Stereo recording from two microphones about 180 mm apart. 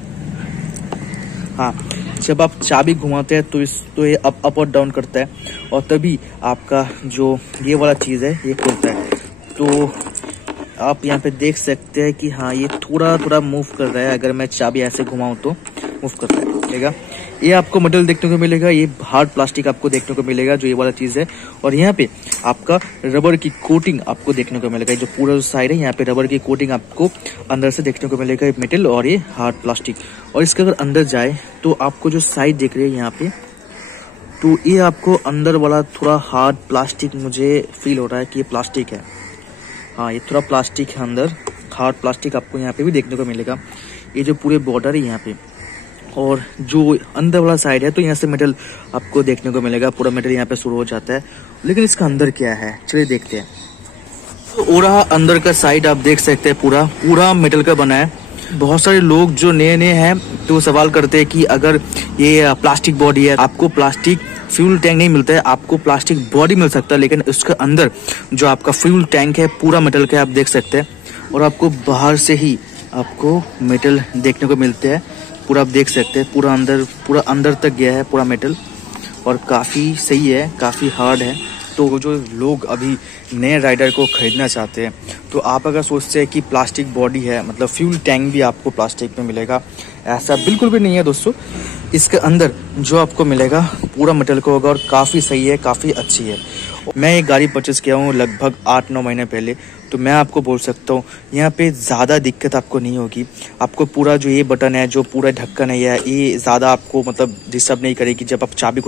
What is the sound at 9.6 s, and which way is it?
A man's voice, 10° left (ahead or behind).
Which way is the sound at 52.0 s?
15° left (ahead or behind).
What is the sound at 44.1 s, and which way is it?
Speech, 5° left (ahead or behind).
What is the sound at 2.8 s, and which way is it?
A man's voice, 5° left (ahead or behind).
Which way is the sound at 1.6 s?
10° left (ahead or behind).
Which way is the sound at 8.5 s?
10° right (ahead or behind).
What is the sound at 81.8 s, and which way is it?
Speech, 5° right (ahead or behind).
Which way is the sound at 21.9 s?
10° left (ahead or behind).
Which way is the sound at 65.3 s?
15° left (ahead or behind).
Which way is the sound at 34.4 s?
15° left (ahead or behind).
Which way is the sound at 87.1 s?
Centre (ahead or behind).